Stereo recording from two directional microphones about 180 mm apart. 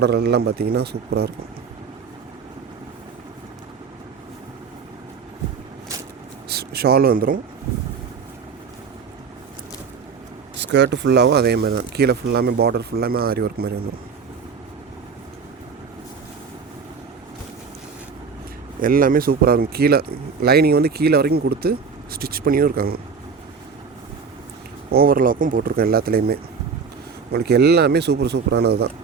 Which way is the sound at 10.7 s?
70° right (ahead or behind).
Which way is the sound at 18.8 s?
50° right (ahead or behind).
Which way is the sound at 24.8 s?
55° right (ahead or behind).